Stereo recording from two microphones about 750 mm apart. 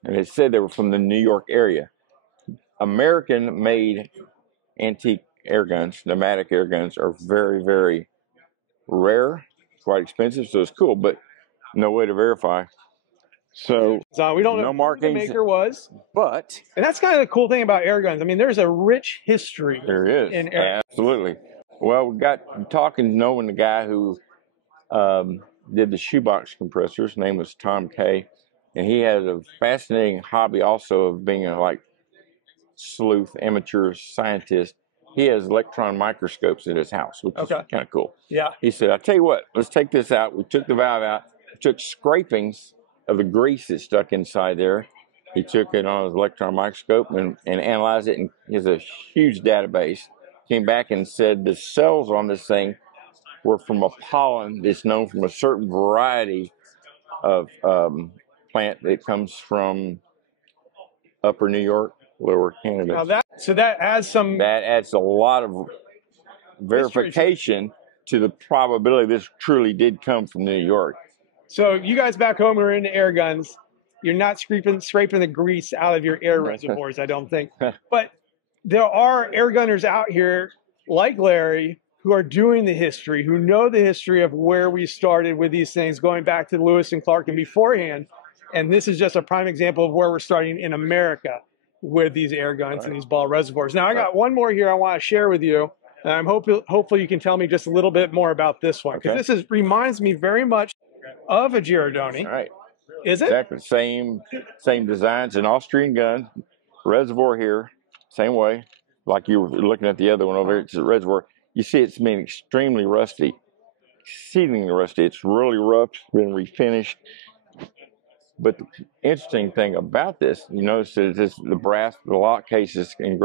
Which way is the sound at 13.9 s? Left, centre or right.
Left.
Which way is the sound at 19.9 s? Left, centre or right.
Right.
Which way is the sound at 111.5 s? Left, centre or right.
Right.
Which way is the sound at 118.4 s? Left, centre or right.
Right.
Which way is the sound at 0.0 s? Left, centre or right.
Right.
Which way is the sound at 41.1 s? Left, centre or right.
Right.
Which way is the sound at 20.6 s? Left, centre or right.
Right.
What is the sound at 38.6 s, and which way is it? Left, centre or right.
Speech, right.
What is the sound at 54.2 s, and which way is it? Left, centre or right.
Speech, right.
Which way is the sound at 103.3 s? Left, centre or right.
Right.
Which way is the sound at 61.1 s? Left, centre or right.
Right.